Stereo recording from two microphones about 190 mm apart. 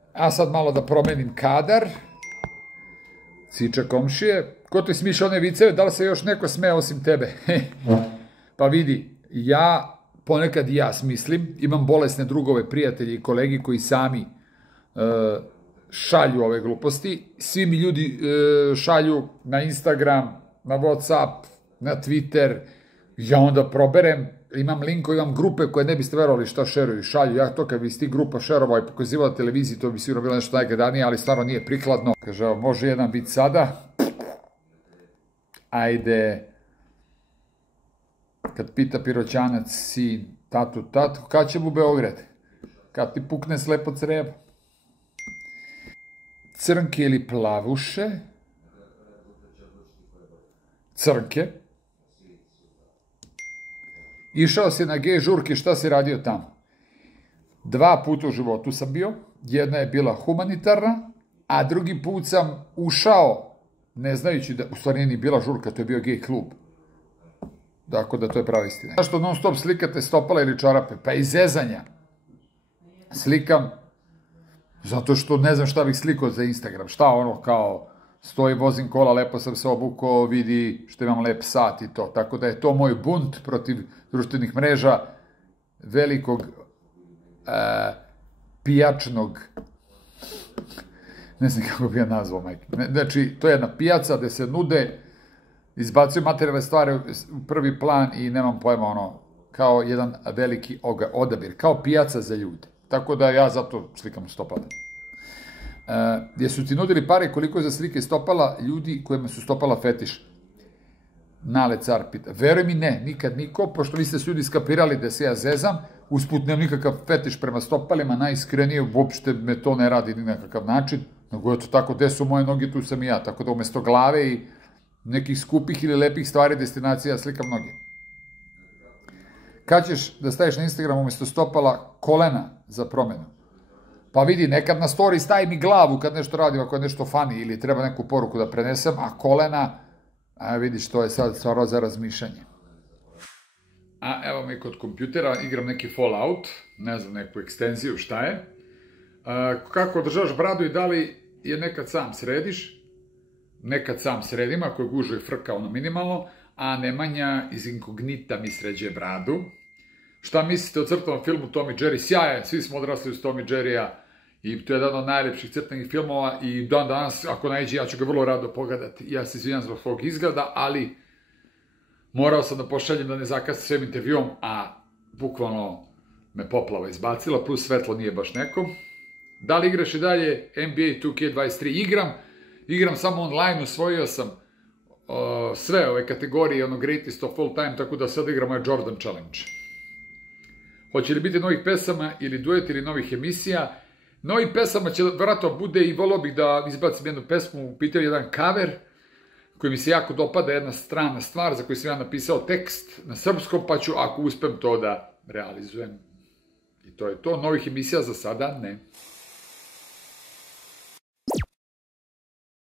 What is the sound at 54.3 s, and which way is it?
Speech, 15° right (ahead or behind).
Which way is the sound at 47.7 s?
15° right (ahead or behind).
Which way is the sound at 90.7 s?
5° right (ahead or behind).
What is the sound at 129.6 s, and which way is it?
Speech, 10° right (ahead or behind).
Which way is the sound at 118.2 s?
5° right (ahead or behind).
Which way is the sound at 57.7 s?
5° right (ahead or behind).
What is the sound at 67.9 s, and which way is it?
Speech, 10° right (ahead or behind).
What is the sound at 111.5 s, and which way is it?
A man's voice, 5° right (ahead or behind).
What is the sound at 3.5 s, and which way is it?
Speech, 10° right (ahead or behind).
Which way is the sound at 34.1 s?
10° right (ahead or behind).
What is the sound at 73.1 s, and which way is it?
Speech, 5° right (ahead or behind).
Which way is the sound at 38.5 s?
10° right (ahead or behind).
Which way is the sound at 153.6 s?
5° right (ahead or behind).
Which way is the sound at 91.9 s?
5° right (ahead or behind).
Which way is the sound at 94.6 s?
10° right (ahead or behind).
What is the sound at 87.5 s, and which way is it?
Speech, 10° right (ahead or behind).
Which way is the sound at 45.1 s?
Centre (ahead or behind).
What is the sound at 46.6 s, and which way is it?
Speech, 15° right (ahead or behind).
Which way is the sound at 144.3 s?
10° right (ahead or behind).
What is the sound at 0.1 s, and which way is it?
Speech, centre (ahead or behind).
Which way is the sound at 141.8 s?
10° right (ahead or behind).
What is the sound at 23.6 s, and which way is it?
Speech, 10° right (ahead or behind).